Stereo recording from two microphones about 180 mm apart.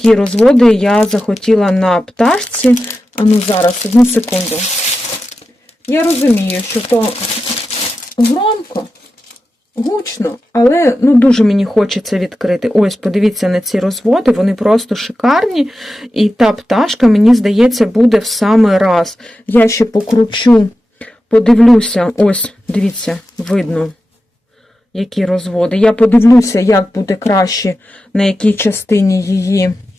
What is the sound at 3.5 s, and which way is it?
Speech, 35° left (ahead or behind).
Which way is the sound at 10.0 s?
15° left (ahead or behind).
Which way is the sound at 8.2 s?
25° left (ahead or behind).